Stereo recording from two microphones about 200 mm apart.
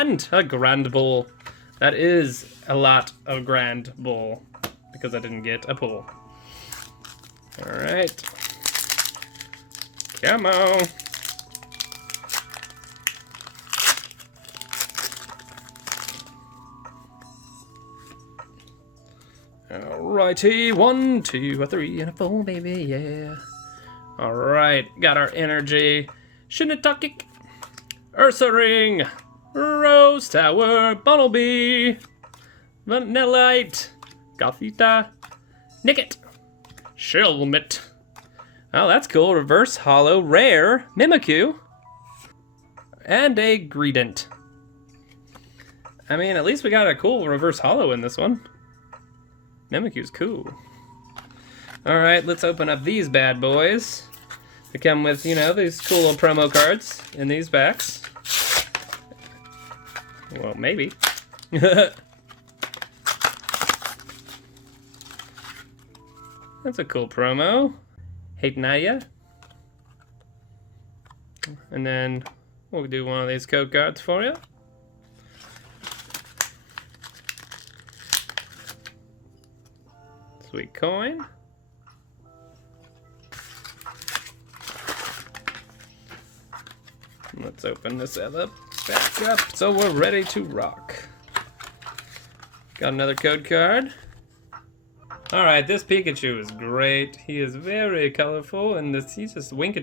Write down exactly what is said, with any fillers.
And a grand bull. That is a lot of grand bull. Because I didn't get a pull. Alright. Come on. Alrighty, one, two, a three, and a four, baby, yeah. Alright, got our energy. Shinnetucket, Ursaring, Rose Tower, Bunnelby, Vanillite, Gothita, Nickit, Shelmet. Oh, that's cool. Reverse Hollow, Rare, Mimikyu, and a Greedent. I mean, at least we got a cool Reverse Hollow in this one. Mimikyu's cool. Alright, let's open up these bad boys. They come with, you know, these cool little promo cards in these packs. Well, maybe. That's a cool promo. Hatenaya. And then we'll do one of these code cards for you. Sweet coin. Let's open this other back up so we're ready to rock. Got another code card. Alright, this Pikachu is great. He is very colorful and this he's just Winkachu.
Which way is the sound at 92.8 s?
55° left (ahead or behind).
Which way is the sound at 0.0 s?
55° left (ahead or behind).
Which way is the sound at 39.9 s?
60° left (ahead or behind).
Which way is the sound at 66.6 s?
50° left (ahead or behind).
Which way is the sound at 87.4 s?
60° left (ahead or behind).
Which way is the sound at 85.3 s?
5° right (ahead or behind).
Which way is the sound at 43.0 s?
55° left (ahead or behind).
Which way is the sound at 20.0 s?
55° left (ahead or behind).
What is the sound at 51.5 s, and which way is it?
Speech, 55° left (ahead or behind).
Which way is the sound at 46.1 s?
60° left (ahead or behind).